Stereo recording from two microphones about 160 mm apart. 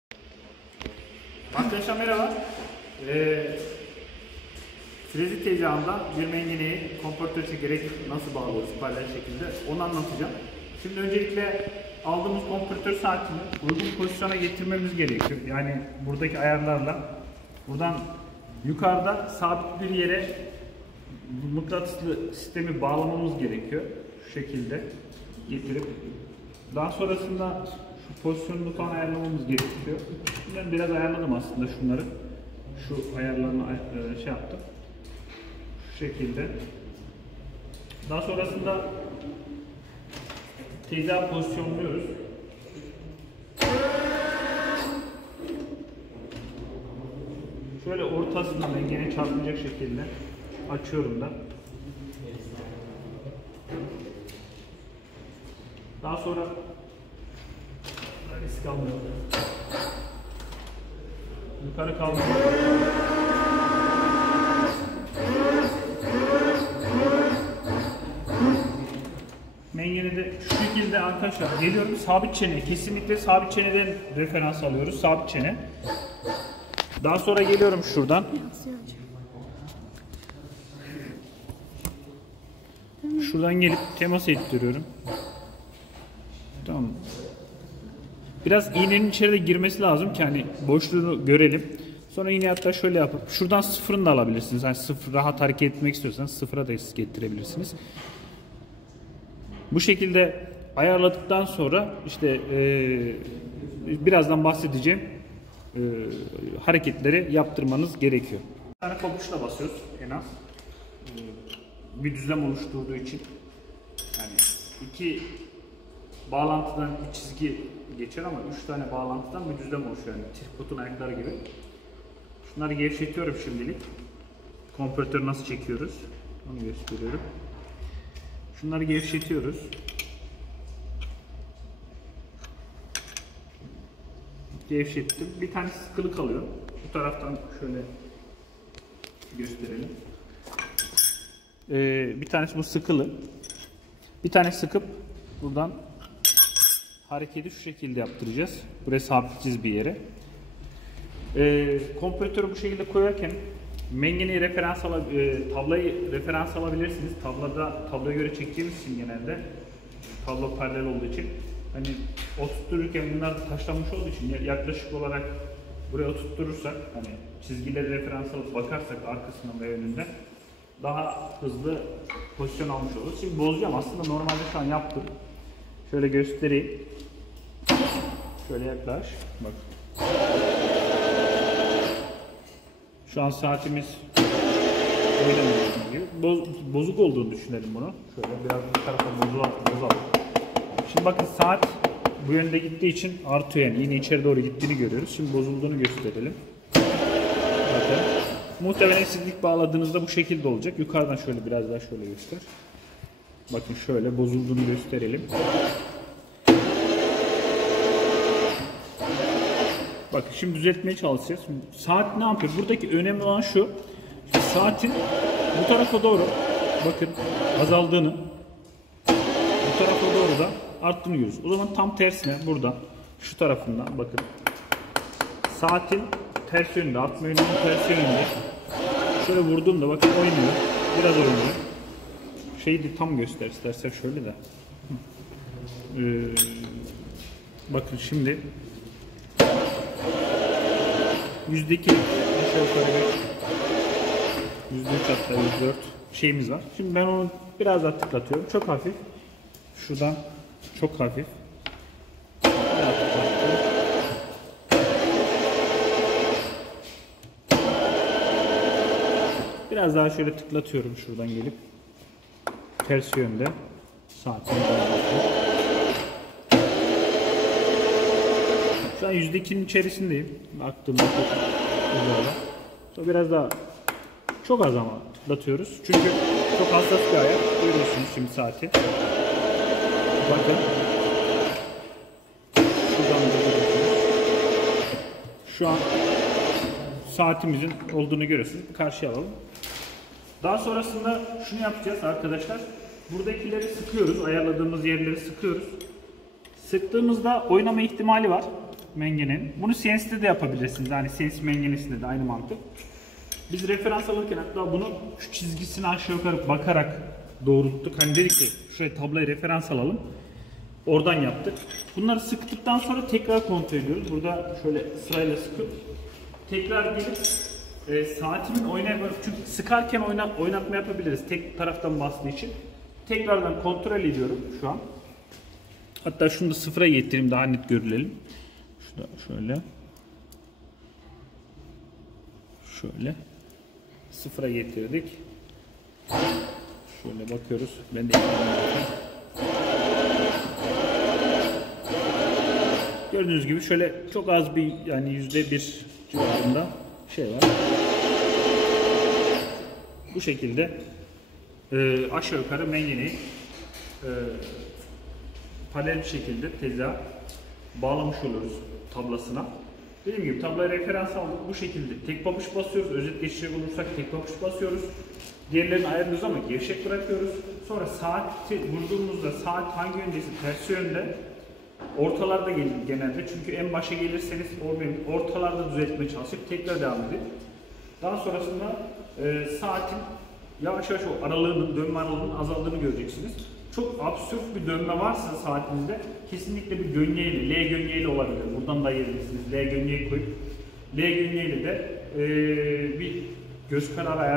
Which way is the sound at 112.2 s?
10° left (ahead or behind).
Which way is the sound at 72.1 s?
30° left (ahead or behind).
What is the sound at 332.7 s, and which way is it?
Speech, 45° left (ahead or behind).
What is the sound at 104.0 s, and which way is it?
A man's voice, 30° left (ahead or behind).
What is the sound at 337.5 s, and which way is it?
A man's voice, 40° left (ahead or behind).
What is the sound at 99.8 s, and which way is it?
A man's voice, 30° left (ahead or behind).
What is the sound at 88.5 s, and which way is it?
A man's voice, 35° left (ahead or behind).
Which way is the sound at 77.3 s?
20° left (ahead or behind).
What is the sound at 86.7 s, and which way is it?
A man's voice, 35° left (ahead or behind).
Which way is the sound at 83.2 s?
50° left (ahead or behind).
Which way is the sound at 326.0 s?
25° left (ahead or behind).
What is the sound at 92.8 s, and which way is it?
A man's voice, 30° left (ahead or behind).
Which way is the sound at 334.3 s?
35° left (ahead or behind).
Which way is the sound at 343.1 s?
40° left (ahead or behind).